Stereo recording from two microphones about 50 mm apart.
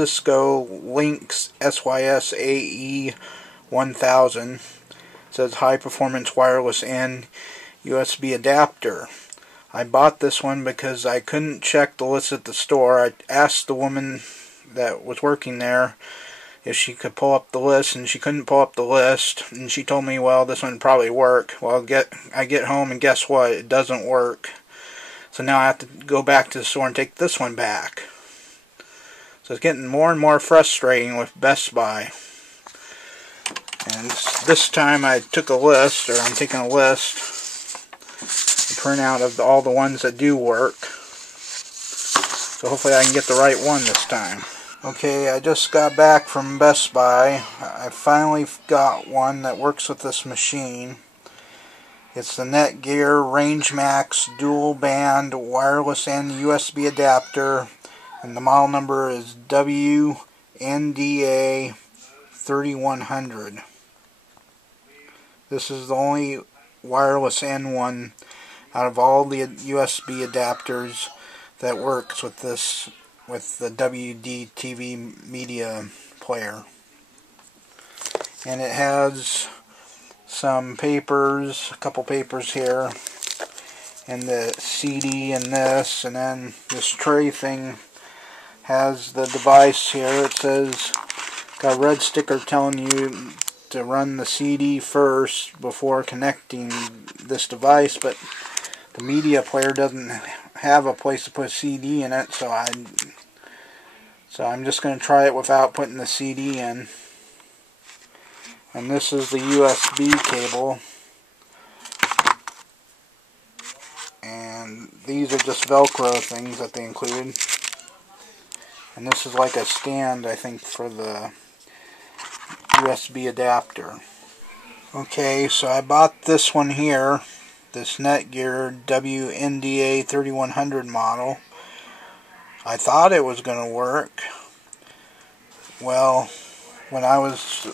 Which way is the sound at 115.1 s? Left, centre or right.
Centre.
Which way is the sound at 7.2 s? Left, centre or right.
Centre.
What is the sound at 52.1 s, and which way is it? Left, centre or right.
Speech, centre.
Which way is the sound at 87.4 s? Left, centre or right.
Centre.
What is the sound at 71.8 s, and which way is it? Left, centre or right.
Speech, centre.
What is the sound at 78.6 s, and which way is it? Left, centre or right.
Speech, centre.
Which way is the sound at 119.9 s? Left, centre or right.
Centre.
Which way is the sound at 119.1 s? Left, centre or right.
Centre.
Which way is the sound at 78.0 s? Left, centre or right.
Centre.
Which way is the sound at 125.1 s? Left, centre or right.
Centre.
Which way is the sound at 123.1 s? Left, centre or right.
Centre.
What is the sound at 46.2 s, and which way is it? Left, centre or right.
Speech, centre.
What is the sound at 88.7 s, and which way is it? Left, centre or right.
Speech, centre.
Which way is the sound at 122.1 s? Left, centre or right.
Centre.